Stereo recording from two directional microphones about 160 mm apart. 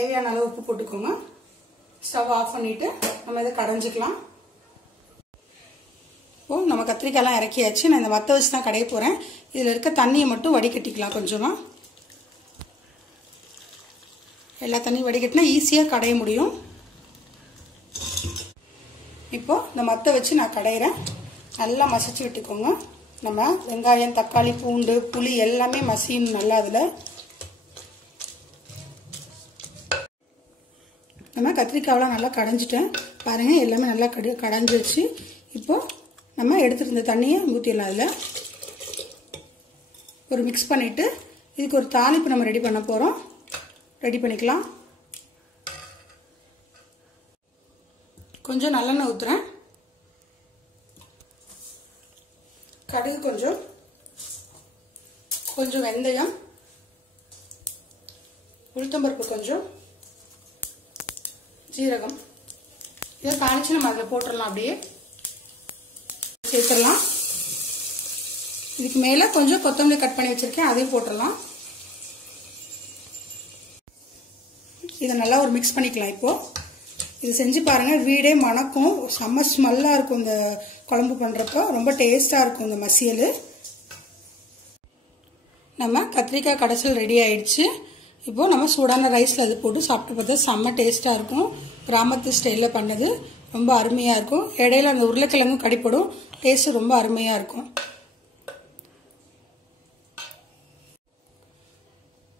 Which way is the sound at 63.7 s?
45° left (ahead or behind).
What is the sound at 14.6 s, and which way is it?
A woman's voice, 50° left (ahead or behind).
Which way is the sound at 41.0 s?
60° left (ahead or behind).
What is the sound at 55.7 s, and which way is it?
A woman's voice, 55° left (ahead or behind).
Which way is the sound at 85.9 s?
45° left (ahead or behind).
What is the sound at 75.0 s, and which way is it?
A woman's voice, 55° left (ahead or behind).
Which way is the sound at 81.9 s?
60° left (ahead or behind).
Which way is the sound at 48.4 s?
45° left (ahead or behind).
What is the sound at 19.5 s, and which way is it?
A woman's voice, 50° left (ahead or behind).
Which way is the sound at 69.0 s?
65° left (ahead or behind).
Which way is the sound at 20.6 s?
50° left (ahead or behind).